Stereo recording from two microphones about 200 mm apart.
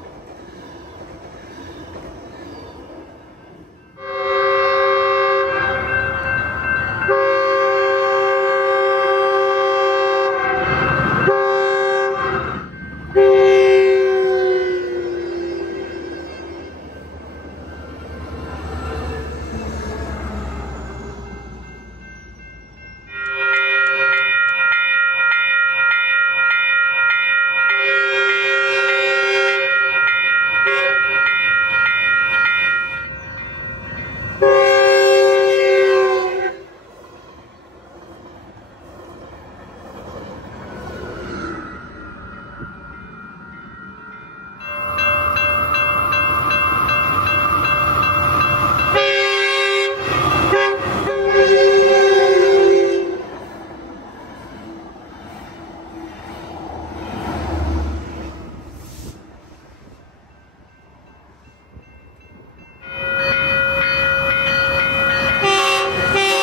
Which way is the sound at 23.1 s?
10° right (ahead or behind).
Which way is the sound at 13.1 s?
Centre (ahead or behind).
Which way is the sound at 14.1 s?
15° right (ahead or behind).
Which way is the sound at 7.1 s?
10° right (ahead or behind).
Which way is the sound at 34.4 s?
10° left (ahead or behind).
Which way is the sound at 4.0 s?
10° right (ahead or behind).